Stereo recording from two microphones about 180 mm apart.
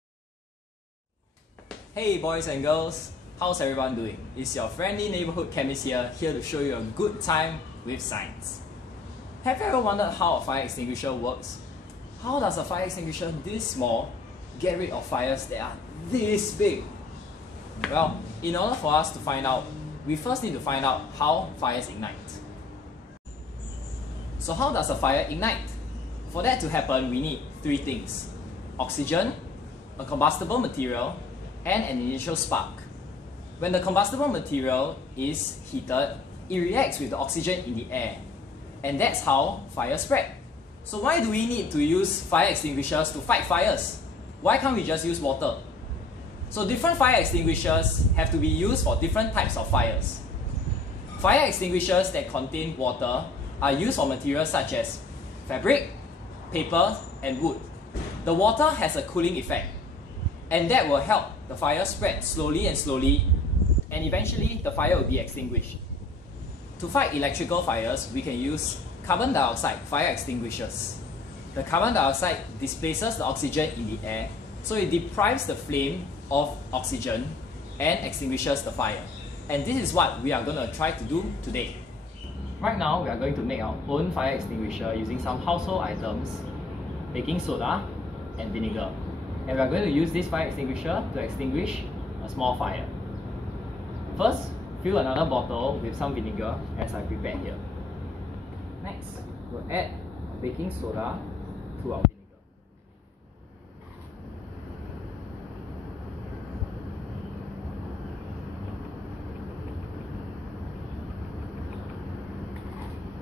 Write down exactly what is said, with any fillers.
Hey boys and girls, how's everyone doing? It's your friendly neighborhood chemist here, here to show you a good time with science. Have you ever wondered how a fire extinguisher works? How does a fire extinguisher this small get rid of fires that are this big? Well, in order for us to find out, we first need to find out how fires ignite. So how does a fire ignite? For that to happen, we need three things: oxygen, a combustible material, and an initial spark. When the combustible material is heated, it reacts with the oxygen in the air, and that's how fires spread. So why do we need to use fire extinguishers to fight fires? Why can't we just use water? So different fire extinguishers have to be used for different types of fires. Fire extinguishers that contain water are used for materials such as fabric, paper, and wood. The water has a cooling effect, and that will help the fire spread slowly and slowly, and eventually the fire will be extinguished. To fight electrical fires, we can use carbon dioxide fire extinguishers. The carbon dioxide displaces the oxygen in the air, so it deprives the flame of oxygen and extinguishes the fire. And this is what we are going to try to do today. Right now, we are going to make our own fire extinguisher using some household items, baking soda and vinegar. And we are going to use this fire extinguisher to extinguish a small fire. First, fill another bottle with some vinegar as I prepared here. Next, we'll add baking soda to our vinegar.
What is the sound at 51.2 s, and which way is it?
Speech, 10° left (ahead or behind).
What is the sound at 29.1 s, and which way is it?
A man's voice, 10° left (ahead or behind).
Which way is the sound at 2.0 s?
15° left (ahead or behind).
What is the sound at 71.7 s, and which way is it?
Speech, 15° left (ahead or behind).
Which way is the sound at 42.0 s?
10° left (ahead or behind).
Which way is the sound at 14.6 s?
15° left (ahead or behind).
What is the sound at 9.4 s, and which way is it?
Speech, 15° left (ahead or behind).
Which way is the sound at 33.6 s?
10° left (ahead or behind).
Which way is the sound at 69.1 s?
15° left (ahead or behind).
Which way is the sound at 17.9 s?
15° left (ahead or behind).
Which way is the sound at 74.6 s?
15° left (ahead or behind).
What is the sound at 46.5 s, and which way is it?
Speech, 10° left (ahead or behind).